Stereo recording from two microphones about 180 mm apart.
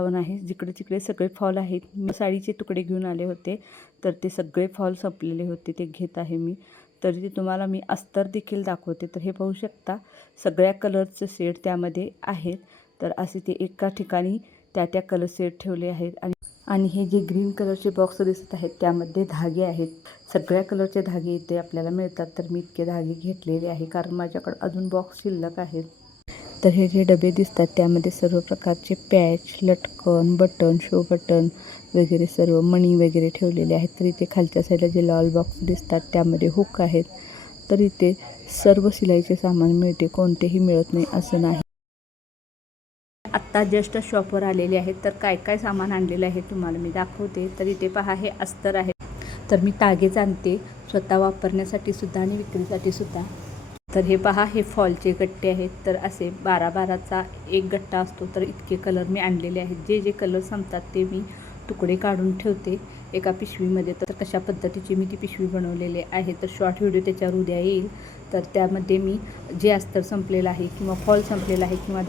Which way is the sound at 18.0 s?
15° left (ahead or behind).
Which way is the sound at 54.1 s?
20° left (ahead or behind).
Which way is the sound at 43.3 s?
15° left (ahead or behind).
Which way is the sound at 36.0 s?
20° left (ahead or behind).